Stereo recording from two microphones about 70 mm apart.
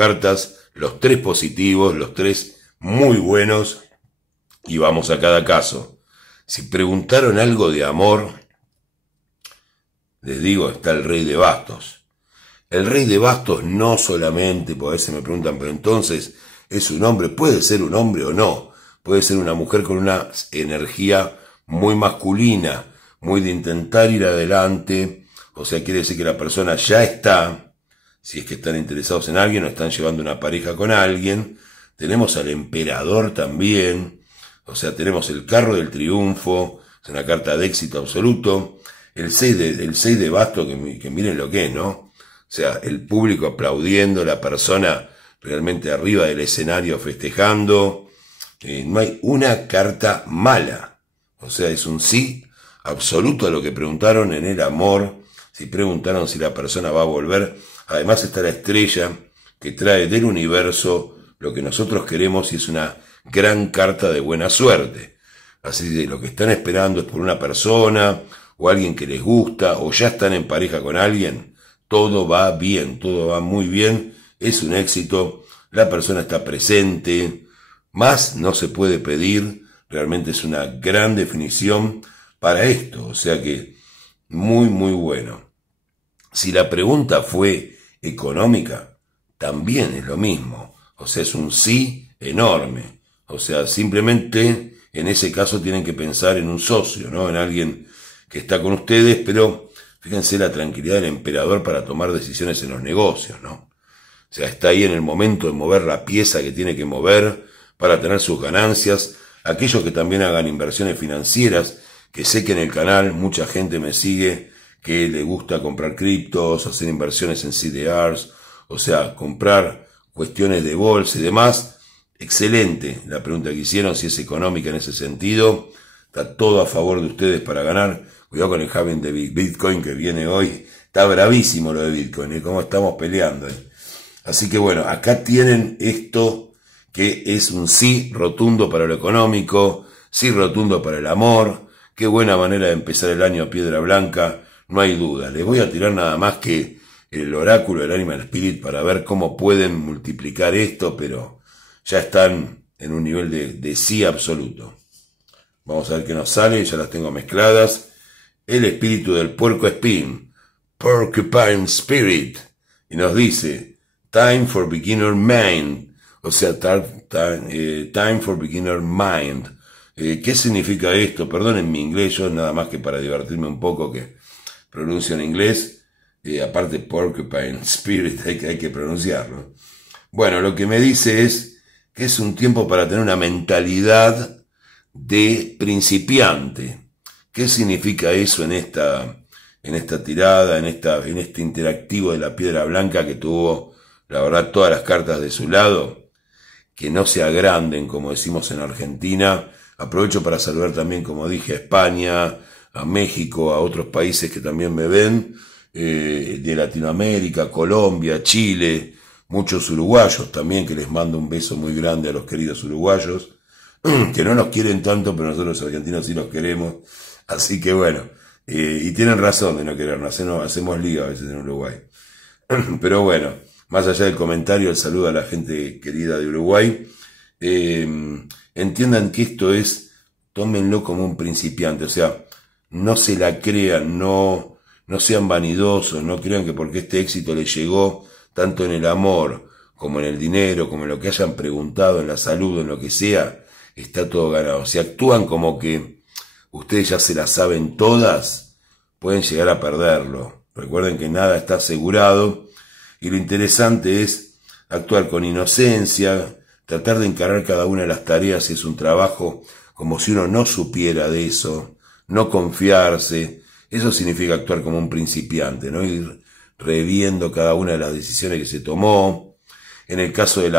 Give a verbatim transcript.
ofertas, los tres positivos, los tres muy buenos, y vamos a cada caso. Si preguntaron algo de amor, les digo, está el Rey de Bastos. El Rey de Bastos no solamente, porque a veces me preguntan, pero entonces, ¿es un hombre? Puede ser un hombre o no. Puede ser una mujer con una energía muy masculina, muy de intentar ir adelante. O sea, quiere decir que la persona ya está, si es que están interesados en alguien o están llevando una pareja con alguien. Tenemos al Emperador también. O sea, tenemos el Carro del Triunfo, es una carta de éxito absoluto. El seis de, el seis de bastos, que, que miren lo que es, ¿no? O sea, el público aplaudiendo, la persona realmente arriba del escenario festejando. Eh, no hay una carta mala. O sea, es un sí absoluto a lo que preguntaron en el amor. Si preguntaron si la persona va a volver. Además está la estrella que trae del universo lo que nosotros queremos y es una gran carta de buena suerte. Así que lo que están esperando es por una persona o alguien que les gusta o ya están en pareja con alguien. Todo va bien, todo va muy bien. Es un éxito. La persona está presente. Más no se puede pedir. Realmente es una gran definición para esto. O sea que muy, muy bueno. Si la pregunta fue económica, también es lo mismo. O sea, es un sí enorme. O sea, simplemente en ese caso tienen que pensar en un socio, ¿no? En alguien que está con ustedes, pero fíjense la tranquilidad del Emperador para tomar decisiones en los negocios, ¿no? O sea, está ahí en el momento de mover la pieza que tiene que mover para tener sus ganancias. Aquellos que también hagan inversiones financieras, que sé que en el canal mucha gente me sigue que le gusta comprar criptos, hacer inversiones en C D Rs, o sea, comprar cuestiones de bolsa y demás. Excelente la pregunta que hicieron, si es económica en ese sentido. Está todo a favor de ustedes para ganar. Cuidado con el halving de Bitcoin que viene hoy. Está bravísimo lo de Bitcoin, ¿eh? Cómo estamos peleando, ¿eh? Así que bueno, acá tienen esto que es un sí rotundo para lo económico, sí rotundo para el amor. Qué buena manera de empezar el año a piedra blanca, no hay duda. Les voy a tirar nada más que el oráculo del Animal Spirit para ver cómo pueden multiplicar esto, pero ya están en un nivel de, de sí absoluto. Vamos a ver qué nos sale, ya las tengo mezcladas. El espíritu del puerco espín, Porcupine Spirit, y nos dice, time for beginner mind, o sea, time, time, eh, time for beginner mind. Eh, ¿Qué significa esto? Perdonen mi inglés, yo nada más que para divertirme un poco que pronuncio en inglés, eh, aparte Porcupine Spirit hay que, hay que pronunciarlo. Bueno, lo que me dice es que es un tiempo para tener una mentalidad de principiante. ¿Qué significa eso en esta, en esta tirada, en esta, en este interactivo de la piedra blanca que tuvo, la verdad, todas las cartas de su lado? Que no se agranden, como decimos en Argentina. Aprovecho para saludar también, como dije, a España, a México, a otros países que también me ven, eh, de Latinoamérica, Colombia, Chile, muchos uruguayos también, que les mando un beso muy grande a los queridos uruguayos, que no nos quieren tanto, pero nosotros los argentinos sí los queremos. Así que bueno, eh, y tienen razón de no querernos, hacemos, hacemos liga a veces en Uruguay. Pero bueno, más allá del comentario, el saludo a la gente querida de Uruguay. Eh, entiendan que esto es, tómenlo como un principiante, o sea, no se la crean, no, no sean vanidosos, no crean que porque este éxito les llegó, tanto en el amor, como en el dinero, como en lo que hayan preguntado, en la salud, en lo que sea, está todo ganado. Si actúan como que ustedes ya se las saben todas, pueden llegar a perderlo. Recuerden que nada está asegurado, y lo interesante es actuar con inocencia, tratar de encarar cada una de las tareas si es un trabajo, como si uno no supiera de eso, no confiarse. Eso significa actuar como un principiante, ¿no? Ir reviendo cada una de las decisiones que se tomó. En el caso de la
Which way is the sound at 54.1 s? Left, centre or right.
Left.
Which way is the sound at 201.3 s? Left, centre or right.
Left.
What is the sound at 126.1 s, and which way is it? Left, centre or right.
Speech, left.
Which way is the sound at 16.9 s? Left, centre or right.
Left.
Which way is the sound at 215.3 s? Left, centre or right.
Left.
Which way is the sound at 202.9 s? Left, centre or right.
Left.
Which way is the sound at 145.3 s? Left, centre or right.
Left.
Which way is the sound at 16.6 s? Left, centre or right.
Left.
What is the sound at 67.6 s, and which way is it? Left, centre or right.
Speech, left.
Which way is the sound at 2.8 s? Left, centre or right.
Left.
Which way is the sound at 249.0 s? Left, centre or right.
Left.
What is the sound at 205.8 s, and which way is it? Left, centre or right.
Speech, right.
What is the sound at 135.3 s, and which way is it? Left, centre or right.
Speech, left.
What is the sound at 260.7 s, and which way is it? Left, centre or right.
Speech, left.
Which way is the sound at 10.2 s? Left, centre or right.
Left.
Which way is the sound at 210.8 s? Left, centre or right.
Left.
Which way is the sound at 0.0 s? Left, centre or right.
Centre.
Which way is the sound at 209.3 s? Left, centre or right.
Left.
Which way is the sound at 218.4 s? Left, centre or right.
Left.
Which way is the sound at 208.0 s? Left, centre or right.
Right.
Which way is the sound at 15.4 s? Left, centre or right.
Centre.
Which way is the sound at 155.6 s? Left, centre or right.
Left.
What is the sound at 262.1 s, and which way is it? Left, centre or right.
Speech, left.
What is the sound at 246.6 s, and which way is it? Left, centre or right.
Speech, left.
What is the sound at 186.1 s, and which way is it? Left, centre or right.
Speech, left.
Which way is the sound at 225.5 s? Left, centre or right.
Left.